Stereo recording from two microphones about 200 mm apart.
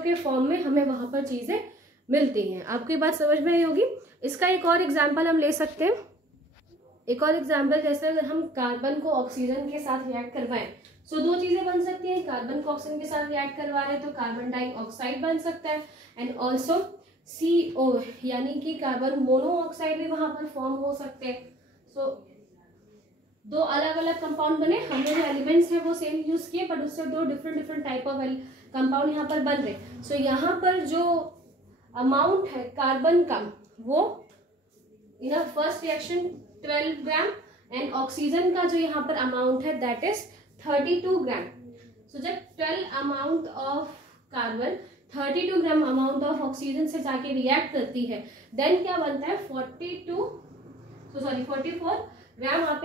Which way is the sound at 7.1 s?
15° right (ahead or behind).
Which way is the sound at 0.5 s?
15° right (ahead or behind).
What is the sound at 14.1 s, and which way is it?
A woman's voice, 25° right (ahead or behind).